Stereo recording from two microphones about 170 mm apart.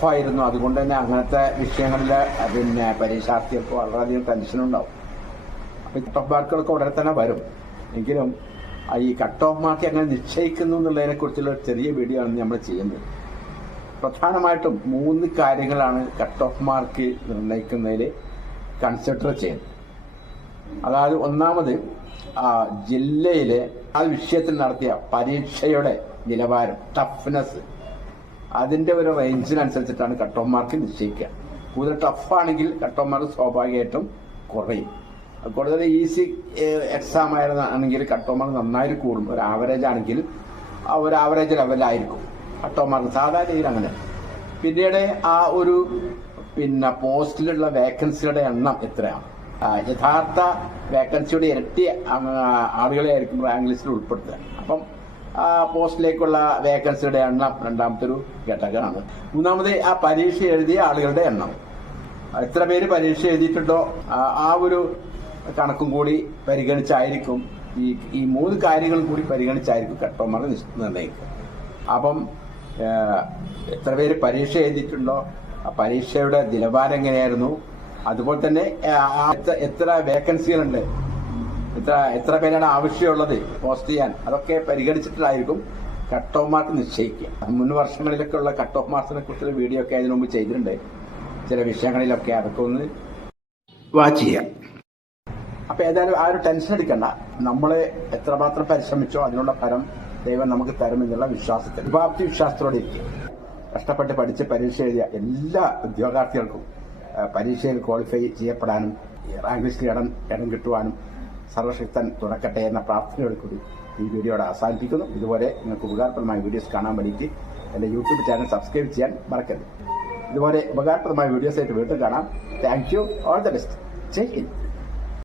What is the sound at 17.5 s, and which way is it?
Speech, 25° right (ahead or behind).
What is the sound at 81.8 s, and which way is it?
A man's voice, 25° right (ahead or behind).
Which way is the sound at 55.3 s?
25° right (ahead or behind).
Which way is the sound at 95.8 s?
25° right (ahead or behind).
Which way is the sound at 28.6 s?
25° right (ahead or behind).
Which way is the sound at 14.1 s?
25° right (ahead or behind).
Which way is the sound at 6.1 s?
25° right (ahead or behind).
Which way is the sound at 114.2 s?
20° right (ahead or behind).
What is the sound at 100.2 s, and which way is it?
A man's voice, 20° right (ahead or behind).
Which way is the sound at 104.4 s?
25° right (ahead or behind).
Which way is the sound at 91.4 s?
25° right (ahead or behind).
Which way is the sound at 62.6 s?
25° right (ahead or behind).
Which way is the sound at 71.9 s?
25° right (ahead or behind).